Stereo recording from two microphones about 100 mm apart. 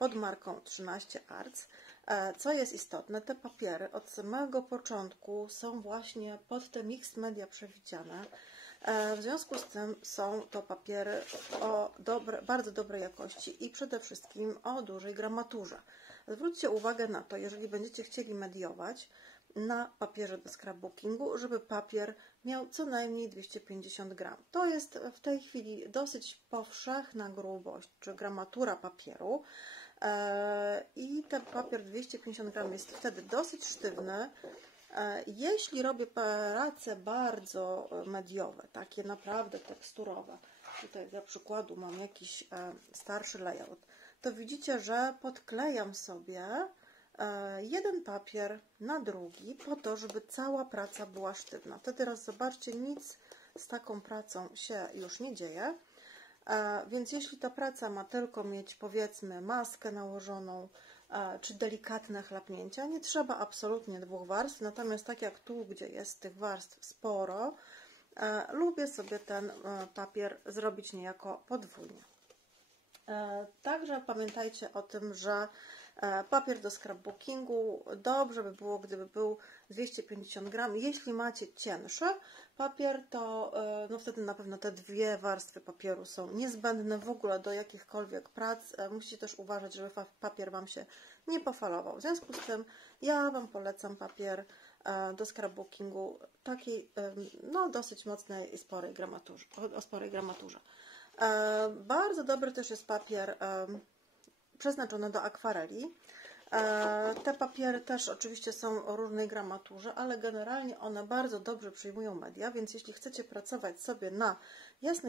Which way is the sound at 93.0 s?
40° right (ahead or behind).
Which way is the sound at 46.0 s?
40° right (ahead or behind).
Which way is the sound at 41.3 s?
80° right.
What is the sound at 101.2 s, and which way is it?
Speech, 40° right (ahead or behind).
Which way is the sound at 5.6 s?
55° right (ahead or behind).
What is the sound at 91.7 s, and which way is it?
A woman's voice, 40° right (ahead or behind).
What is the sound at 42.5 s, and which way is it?
Speech, 30° right (ahead or behind).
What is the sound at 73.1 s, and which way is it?
Speech, 55° right (ahead or behind).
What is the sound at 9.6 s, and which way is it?
Speech, 35° right (ahead or behind).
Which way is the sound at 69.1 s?
25° right (ahead or behind).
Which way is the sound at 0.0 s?
35° right (ahead or behind).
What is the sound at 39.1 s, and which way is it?
Speech, 55° right (ahead or behind).